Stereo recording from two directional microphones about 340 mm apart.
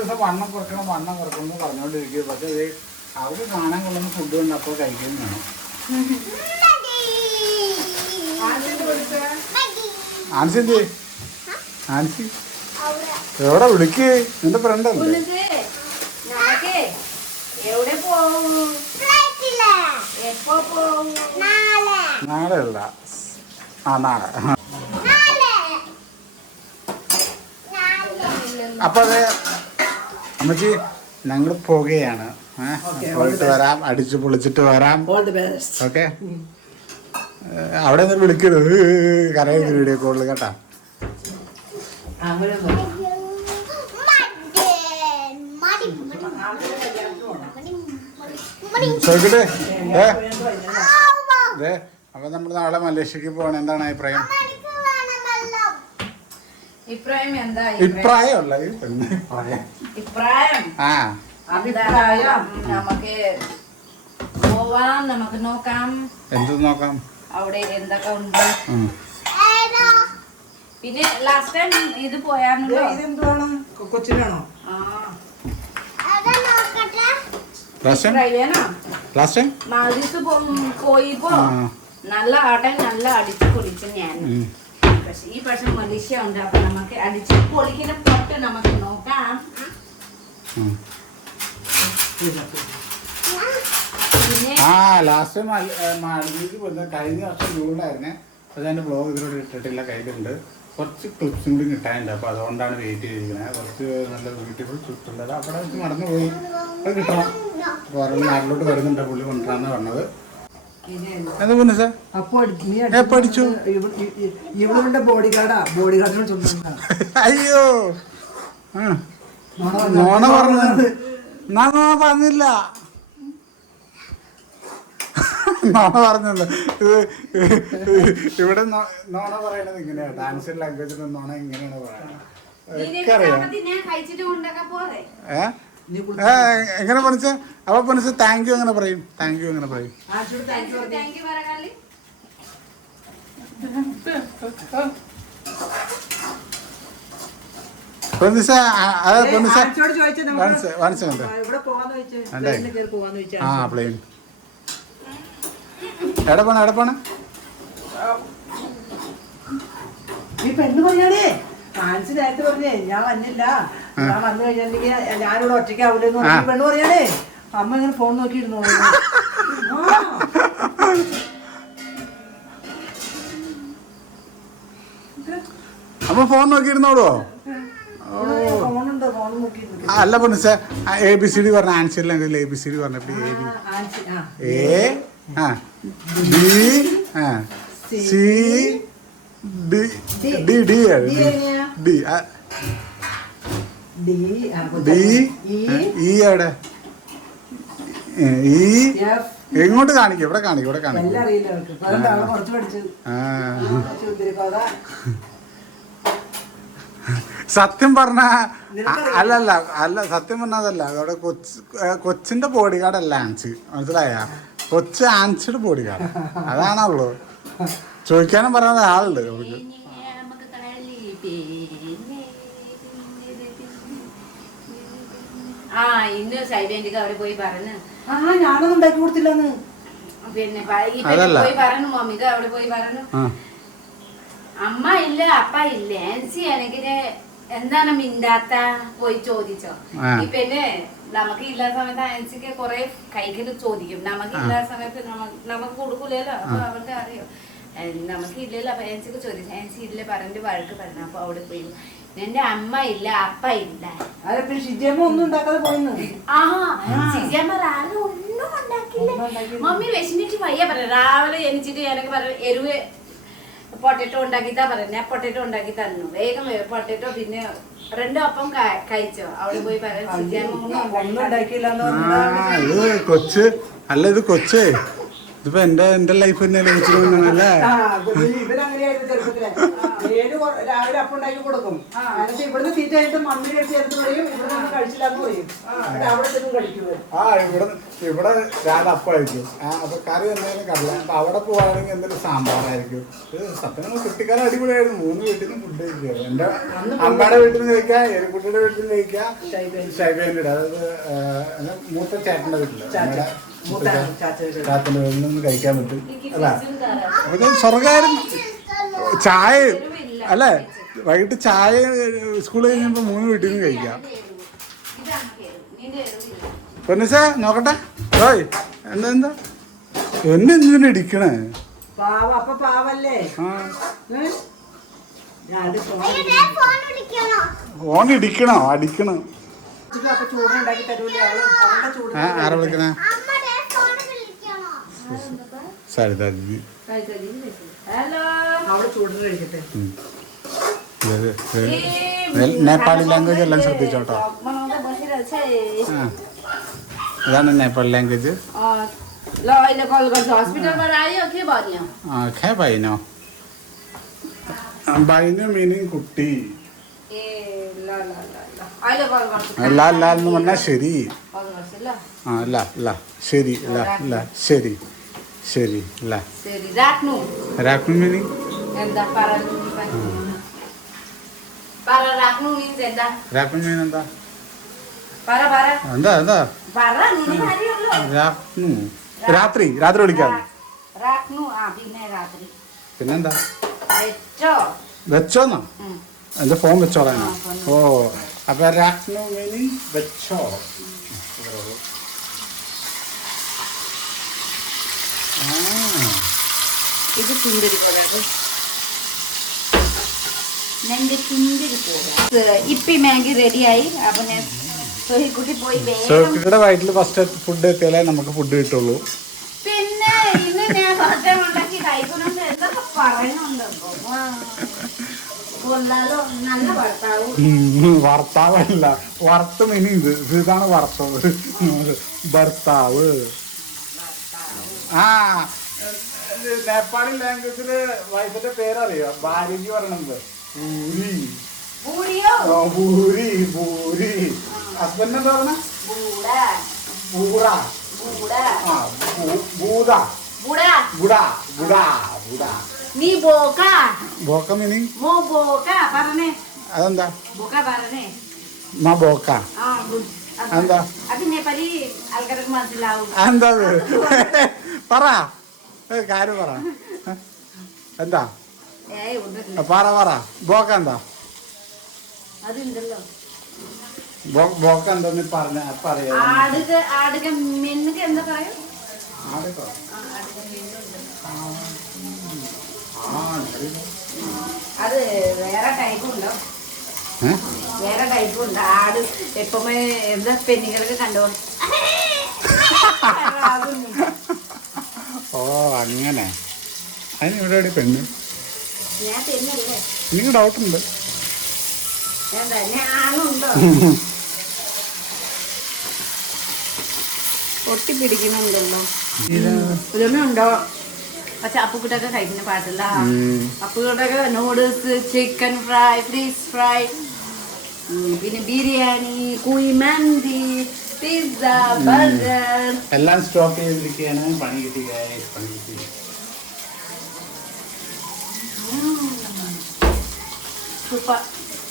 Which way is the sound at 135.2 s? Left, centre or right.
Centre.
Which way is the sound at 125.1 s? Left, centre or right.
Centre.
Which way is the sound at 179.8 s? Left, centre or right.
Centre.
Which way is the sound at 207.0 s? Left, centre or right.
Centre.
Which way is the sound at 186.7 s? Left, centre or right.
Centre.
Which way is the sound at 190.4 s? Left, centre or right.
Centre.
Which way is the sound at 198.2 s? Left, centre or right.
Centre.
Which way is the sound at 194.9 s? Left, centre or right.
Centre.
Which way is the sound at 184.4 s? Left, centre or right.
Centre.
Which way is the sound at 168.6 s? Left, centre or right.
Centre.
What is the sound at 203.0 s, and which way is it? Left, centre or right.
Speech, centre.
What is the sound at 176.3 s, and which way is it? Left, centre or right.
A man's voice, centre.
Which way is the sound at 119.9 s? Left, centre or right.
Centre.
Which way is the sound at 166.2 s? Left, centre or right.
Centre.